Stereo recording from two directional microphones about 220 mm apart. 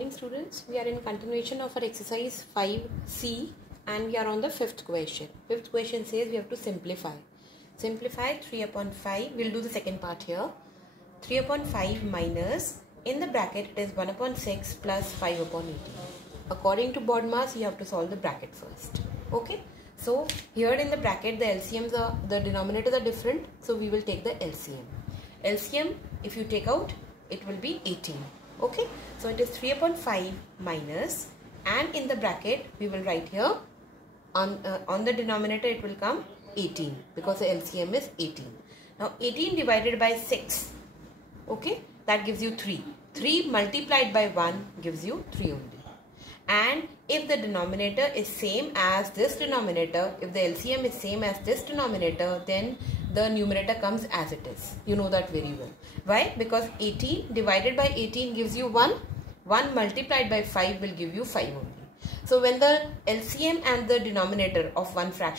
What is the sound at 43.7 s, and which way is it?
A woman's voice, 15° left (ahead or behind).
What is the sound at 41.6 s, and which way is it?
A woman's voice, 15° left (ahead or behind).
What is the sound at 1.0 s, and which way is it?
A woman's voice, 20° left (ahead or behind).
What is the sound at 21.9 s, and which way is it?
A woman's voice, 15° left (ahead or behind).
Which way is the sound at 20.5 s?
15° left (ahead or behind).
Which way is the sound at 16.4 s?
15° left (ahead or behind).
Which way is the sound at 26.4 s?
15° left (ahead or behind).